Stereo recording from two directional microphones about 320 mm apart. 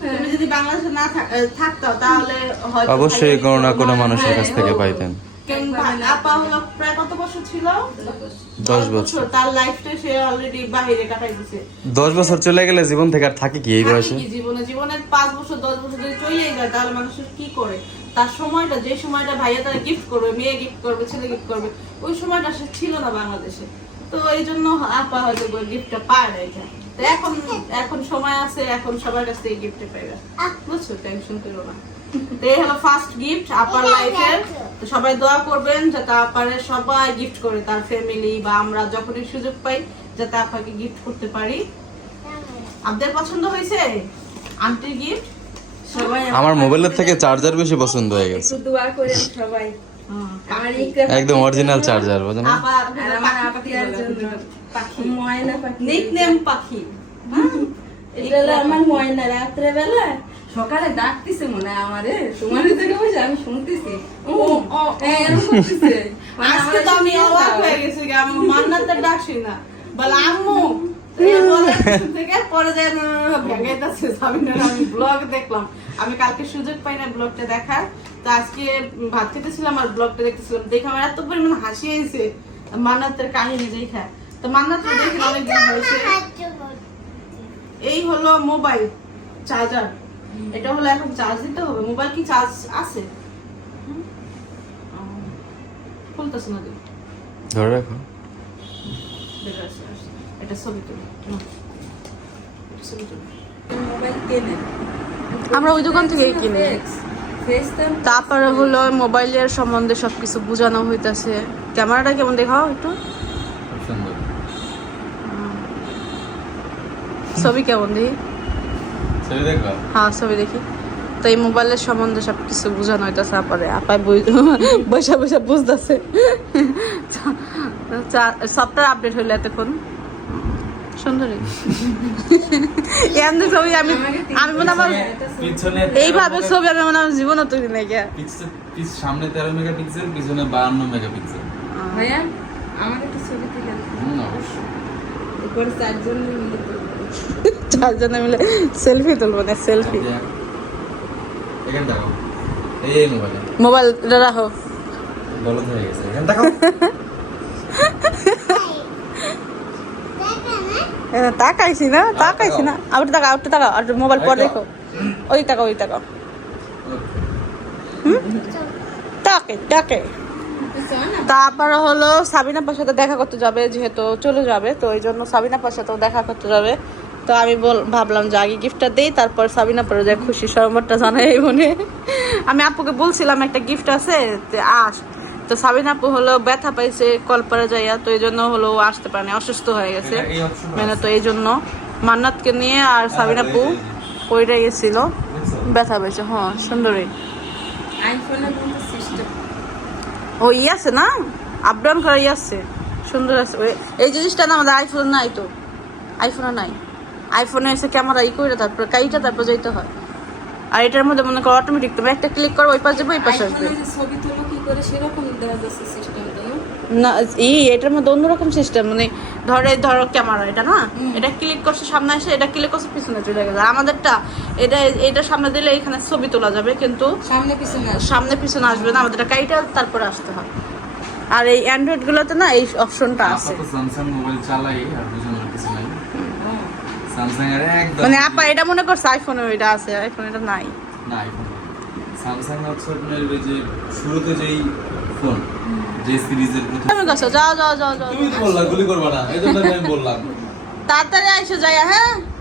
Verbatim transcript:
তুমি যদি বাংলাদেশে না থাকতো তাহলে হয়তো অবশ্যই কোনো না কোনো মানুষের কাছ থেকে পাইতেন। আপা হলো প্রায় কত বছর ছিল? দশ বছর। তার লাইফটা সে অলরেডি বাইরে কাটাই দিয়েছে। দশ বছর চলে গেলে জীবন থেকে আর থাকে কি এই বয়সে? জীবনে জীবনের পাঁচ বছর দশ বছর যদি চলেই যায় তাহলে মানুষ কি করে? তার সময়টা যে সময়টা ভাইয়া তারা গিফট করবে, মেয়ে গিফট করবে, ছেলে গিফট করবে, ওই সময়টা সে ছিল না বাংলাদেশে। তো এই জন্য আপা হয়তো গিফটটা পায় না। এটা এখন এখন সময় আছে, এখন সবার কাছ থেকে গিফট পাইবে, বুঝছো? টেনশন করো না। এই হলো ফার্স্ট গিফট আপার লাইফের। তো সবাই দোয়া করবেন যাতে আপারে সবাই গিফট করে, তার ফ্যামিলি বা আমরা যখনই সুযোগ পাই যাতে আপাকে গিফট করতে পারি। আপনাদের পছন্দ হয়েছে আন্টির গিফট? সবাই আমার মোবাইলের থেকে চার্জার বেশি পছন্দ হয়ে গেছে। একটু দোয়া করেন সবাই। একদম অরিজিনাল চার্জার বুঝেন? আপা আর আমার আপাকে পাখি ময়না পাখি, নিকনেম পাখি। এটা হলো আমার ময়না। রাত্রে বেলা সকালে ডাকতেছে মনে হয় আমারে, তোমার থেকে বসে আমি শুনতেছি ও ও এরকম করতেছে। আজকে তো আমি অবাক হয়ে গেছি, আমি মান্নাতের ডাকছি না, বল আম্মু এই বলে থেকে পরে যেন ভেঙাইতেছে। আমি ব্লগ দেখলাম, আমি কালকে সুযোগ পাই না ব্লগটা দেখার, তো আজকে ভাত খেতেছিলাম আর ব্লগটা দেখতেছিলাম, দেখে আমার এত পরিমাণ হাসি হয়েছে মান্নাতের কাহিনী দেখা। তো মান্নাত দেখে অনেক দিন হয়েছে। এই হলো মোবাইল চার্জার, এটা হলো এখন চার্জ দিতে হবে। মোবাইল কি চার্জ আছে? খুলতেছ না তুই, ধরে রাখো। এটা ছবি তুলি, মোবাইল কিনে আমরা ওই দোকান থেকে কিনে। তারপরে হলো মোবাইলের সম্বন্ধে সবকিছু বোঝানো হইতাছে। ক্যামেরাটা কেমন দেখাও একটু, ছবি কেমন দেখি? হ্যাঁ ছবি দেখি। তো এই মোবাইলের সম্বন্ধে সবকিছু বোঝানো হইতেছে আপারে। আপায় বসে বসে বুঝতেছে। সফটওয়্যার আপডেট হইলো এতক্ষণ। সুন্দরী এমনি ছবি আমি আমি মনে আমার এইভাবে ছবি আমি মনে আমার জীবনও তৈরি নাই। সামনে তেরো মেগাপিক্সেল, পিছনে বাহান্ন মেগাপিক্সেল। ভাইয়া আমার একটা ছবি তুলে দিন। অবশ্যই উপরে চারজন মিলে চারজনে মিলে সেলফি তুলবো না? সেলফি এখানে দেখো, এই মোবাইল মোবাইল রাখো, বলদ হয়ে গেছে। এখানে দেখো, তাকাইছি না তাকাইছি না আউট টাকা আউট টাকা আর মোবাইল পর দেখো, ওই টাকা ওই টাকা হুম টাকে টাকে। তারপরে হলো সাবিনার সাথে দেখা করতে যাবে, যেহেতু চলে যাবে, তো ওই জন্য সাবিনার সাথেও দেখা করতে যাবে। তো আমি বল ভাবলাম যে আগে গিফটটা দিই, তারপর সাবিনা পরে যায় খুশি সংবাদটা জানাই মনে। আমি আপুকে বলছিলাম একটা গিফট আছে আস, তো সাবিনা আপু হলো ব্যথা পাইছে কলপাড়া যাইয়া, তো এই জন্য হলো আসতে পারে না, অসুস্থ হয়ে গেছে মানে। তো এই জন্য মান্নাতকে নিয়ে আর সাবিনা আপু ওইটা গেছিল, ব্যথা পাইছে। হ্যাঁ সুন্দরী ও ই আছে না, আপ ডাউন করা ই আছে, সুন্দর আছে। এই জিনিসটা না আমাদের আইফোন নাই, তো আইফোনে নাই। আইফোনে এসে ক্যামেরা ই করে তারপর কাইটা তারপর যাইতে হয়। আর এটার মধ্যে মনে করো অটোমেটিক, তুমি একটা ক্লিক করো ওই পাশে যাবে, ওই পাশে আসবে। ছবি তুলো কি করে সেরকম দেওয়া যাচ্ছে সিস্টেমটা না? এই এটার মধ্যে অন্যরকম সিস্টেম, মানে ধরে ধরো ক্যামেরা এটা না, এটা ক্লিক করছে সামনে আসে, এটা ক্লিক করছে পিছনে চলে গেছে। আমাদেরটা এটা এটা সামনে দিলে এখানে ছবি তোলা যাবে, কিন্তু সামনে পিছনে সামনে পিছনে আসবে না, আমাদেরটা কাইটা তারপরে আসতে হয়। আর এই অ্যান্ড্রয়েড গুলোতে না এই অপশনটা আছে। স্যামসাং মোবাইল চালাই আর বুঝানোর কিছু নাই, স্যামসাং এর একদম মানে আপা এটা মনে করছে আইফোনে ওইটা আছে, আইফোনে এটা নাই। না আইফোন স্যামসাং হচ্ছে আপনার ওই যে শুরুতে যেই ফোন যে সিরিজের প্রথম। তুমি কাছে যাও যাও যাও যাও, তুমি তো বললা গুলি করবা না, এইজন্য আমি বললাম তাড়াতাড়ি আইসো যাই। হ্যাঁ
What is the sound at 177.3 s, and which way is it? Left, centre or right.
A woman's voice, centre.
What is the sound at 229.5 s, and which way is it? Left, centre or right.
A woman's voice, centre.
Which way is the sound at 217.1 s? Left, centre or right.
Centre.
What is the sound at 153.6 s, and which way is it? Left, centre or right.
A woman's voice, centre.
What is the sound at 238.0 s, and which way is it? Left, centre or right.
A woman's voice, centre.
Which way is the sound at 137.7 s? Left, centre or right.
Centre.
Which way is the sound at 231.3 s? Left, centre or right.
Centre.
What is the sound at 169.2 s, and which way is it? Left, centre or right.
A woman's voice, centre.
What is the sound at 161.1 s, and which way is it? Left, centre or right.
A woman's voice, centre.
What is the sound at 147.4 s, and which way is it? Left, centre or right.
A woman's voice, centre.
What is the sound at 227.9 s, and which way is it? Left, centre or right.
A woman's voice, centre.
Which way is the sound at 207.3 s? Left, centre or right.
Centre.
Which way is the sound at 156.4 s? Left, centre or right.
Centre.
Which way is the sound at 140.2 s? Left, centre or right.
Centre.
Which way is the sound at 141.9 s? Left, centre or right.
Left.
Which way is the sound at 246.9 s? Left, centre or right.
Centre.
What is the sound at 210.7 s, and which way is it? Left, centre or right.
Speech, centre.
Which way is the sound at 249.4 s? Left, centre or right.
Centre.